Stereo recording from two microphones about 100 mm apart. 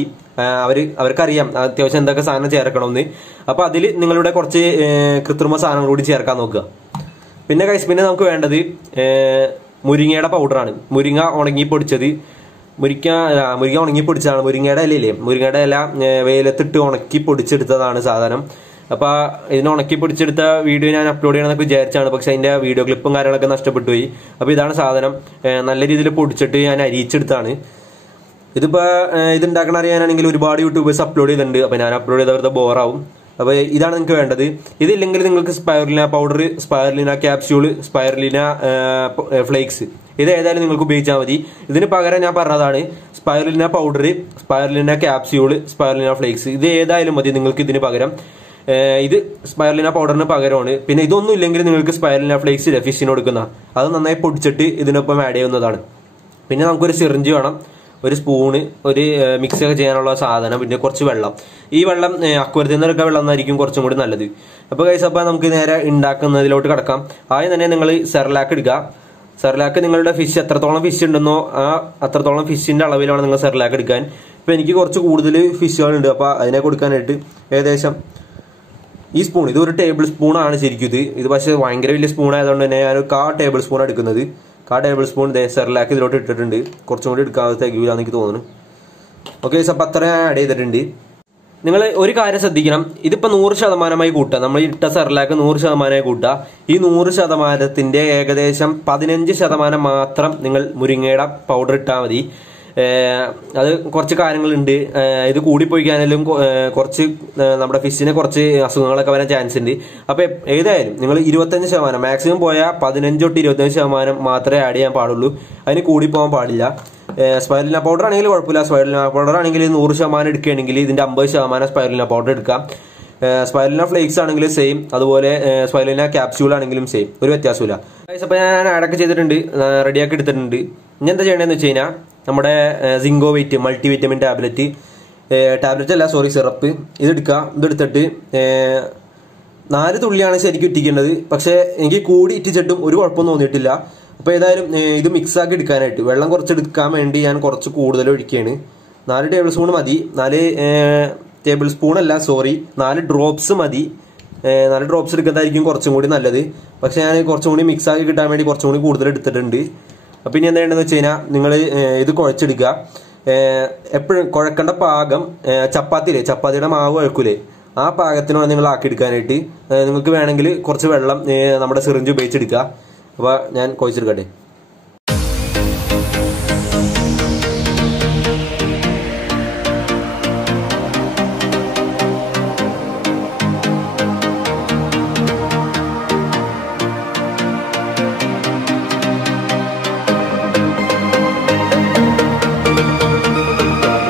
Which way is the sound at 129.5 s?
15° right (ahead or behind).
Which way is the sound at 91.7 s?
15° right (ahead or behind).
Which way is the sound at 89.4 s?
35° right (ahead or behind).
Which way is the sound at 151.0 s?
25° right (ahead or behind).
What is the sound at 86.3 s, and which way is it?
Speech, 25° right (ahead or behind).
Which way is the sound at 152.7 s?
15° right (ahead or behind).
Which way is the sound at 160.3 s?
20° right (ahead or behind).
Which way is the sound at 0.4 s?
25° right (ahead or behind).